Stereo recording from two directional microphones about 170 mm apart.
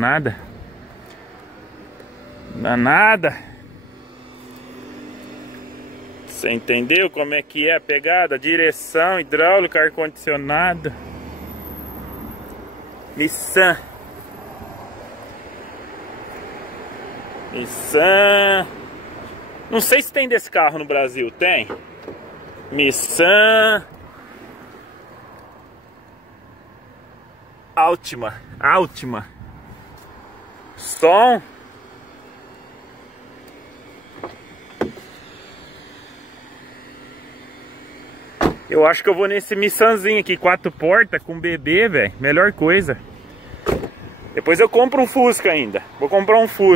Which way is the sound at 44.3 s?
15° right (ahead or behind).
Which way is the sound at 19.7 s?
30° left (ahead or behind).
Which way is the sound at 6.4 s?
40° left (ahead or behind).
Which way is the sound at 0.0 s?
15° left (ahead or behind).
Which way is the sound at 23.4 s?
30° left (ahead or behind).